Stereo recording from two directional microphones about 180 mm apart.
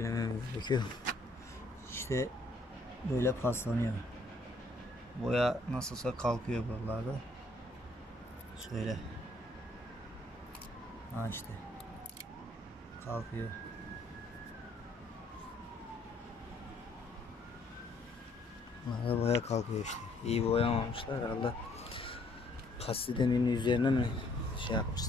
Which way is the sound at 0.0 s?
20° left (ahead or behind).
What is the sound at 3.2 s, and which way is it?
Speech, 15° left (ahead or behind).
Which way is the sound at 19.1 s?
35° left (ahead or behind).